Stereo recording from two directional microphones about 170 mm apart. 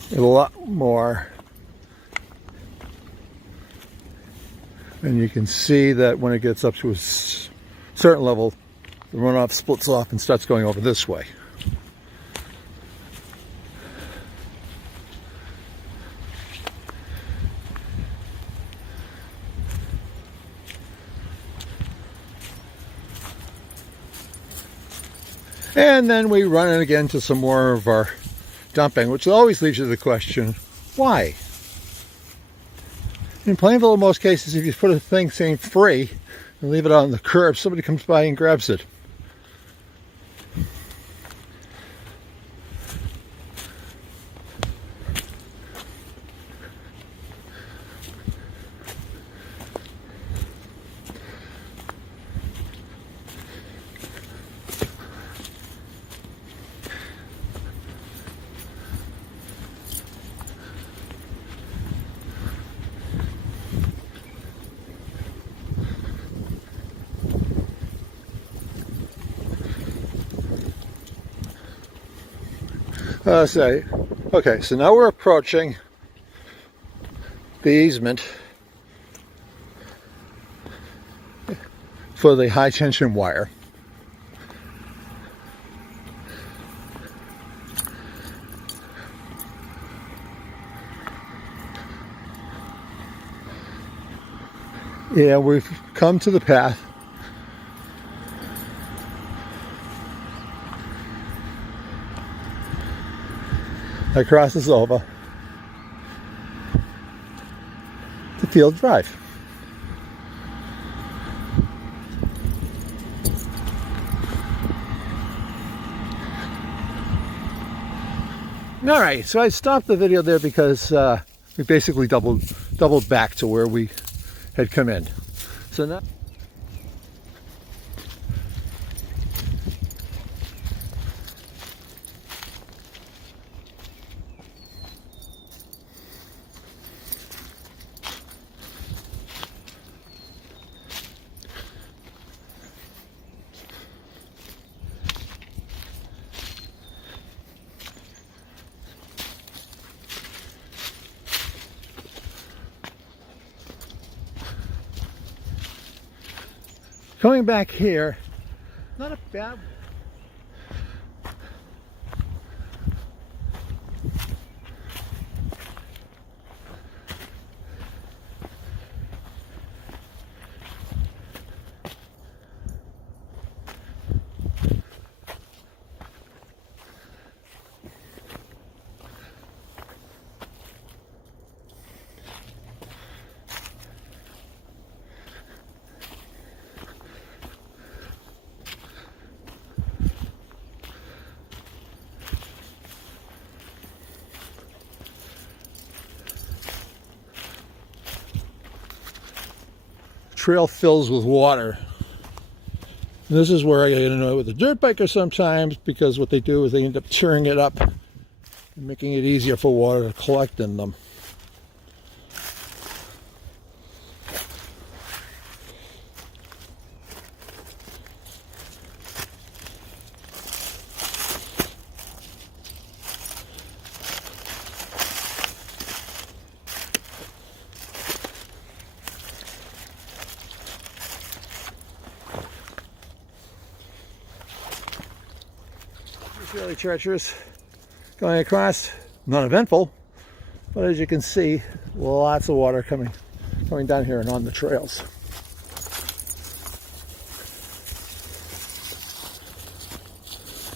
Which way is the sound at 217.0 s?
10° right (ahead or behind).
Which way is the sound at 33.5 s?
Centre (ahead or behind).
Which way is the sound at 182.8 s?
Centre (ahead or behind).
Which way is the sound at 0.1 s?
10° right (ahead or behind).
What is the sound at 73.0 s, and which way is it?
Speech, centre (ahead or behind).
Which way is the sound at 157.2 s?
10° left (ahead or behind).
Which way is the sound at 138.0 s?
Centre (ahead or behind).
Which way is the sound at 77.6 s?
5° right (ahead or behind).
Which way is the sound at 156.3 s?
5° right (ahead or behind).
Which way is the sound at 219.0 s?
Centre (ahead or behind).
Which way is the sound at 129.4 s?
15° right (ahead or behind).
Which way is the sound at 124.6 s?
10° right (ahead or behind).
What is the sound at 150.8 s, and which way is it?
Walk, centre (ahead or behind).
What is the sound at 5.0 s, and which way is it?
Speech, 10° right (ahead or behind).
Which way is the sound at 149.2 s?
5° left (ahead or behind).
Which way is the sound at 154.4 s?
Centre (ahead or behind).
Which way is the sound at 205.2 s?
35° left (ahead or behind).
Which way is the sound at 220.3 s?
20° right (ahead or behind).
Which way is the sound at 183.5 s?
10° right (ahead or behind).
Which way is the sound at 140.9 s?
5° left (ahead or behind).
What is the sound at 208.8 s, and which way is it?
Speech, 35° left (ahead or behind).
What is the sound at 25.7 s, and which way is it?
Speech, centre (ahead or behind).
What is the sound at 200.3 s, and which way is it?
Speech, 20° left (ahead or behind).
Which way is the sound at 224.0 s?
Centre (ahead or behind).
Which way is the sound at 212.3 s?
10° right (ahead or behind).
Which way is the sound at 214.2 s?
10° right (ahead or behind).